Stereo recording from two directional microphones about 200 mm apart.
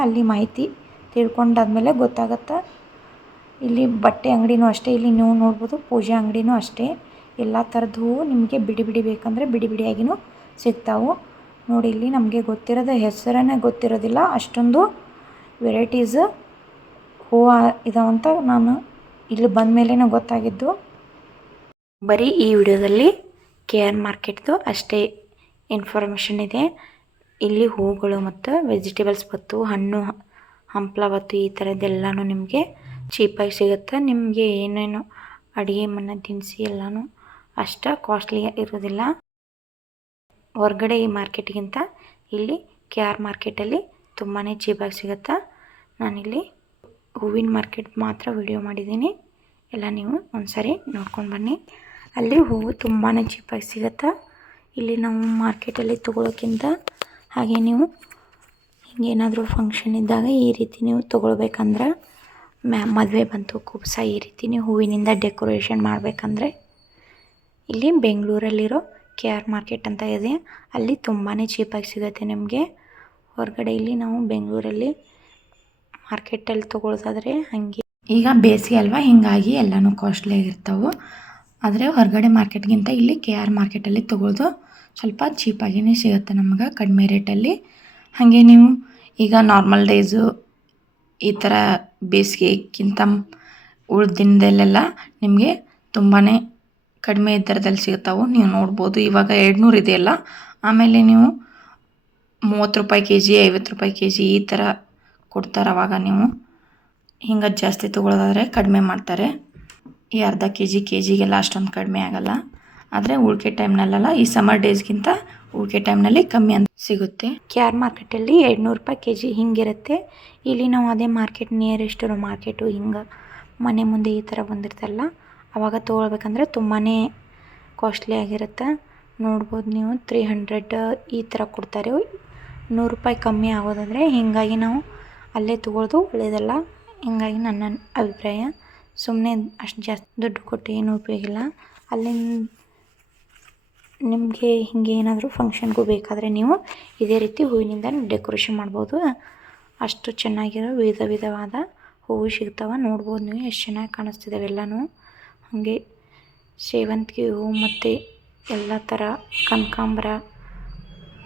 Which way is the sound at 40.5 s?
5° right (ahead or behind).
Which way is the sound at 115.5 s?
5° right (ahead or behind).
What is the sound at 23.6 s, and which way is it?
A woman's voice, 5° left (ahead or behind).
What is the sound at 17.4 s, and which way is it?
A woman's voice, centre (ahead or behind).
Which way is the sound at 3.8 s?
Centre (ahead or behind).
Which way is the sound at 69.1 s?
5° left (ahead or behind).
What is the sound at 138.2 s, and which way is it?
Speech, 5° right (ahead or behind).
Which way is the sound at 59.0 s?
5° left (ahead or behind).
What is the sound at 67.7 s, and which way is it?
A woman's voice, centre (ahead or behind).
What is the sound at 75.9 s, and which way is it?
A woman's voice, centre (ahead or behind).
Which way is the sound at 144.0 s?
10° left (ahead or behind).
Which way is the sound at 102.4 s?
Centre (ahead or behind).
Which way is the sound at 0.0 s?
Centre (ahead or behind).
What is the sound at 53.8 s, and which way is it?
A woman's voice, 5° left (ahead or behind).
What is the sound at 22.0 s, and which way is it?
A woman's voice, 5° right (ahead or behind).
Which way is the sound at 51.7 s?
10° left (ahead or behind).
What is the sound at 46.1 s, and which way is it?
Speech, 10° right (ahead or behind).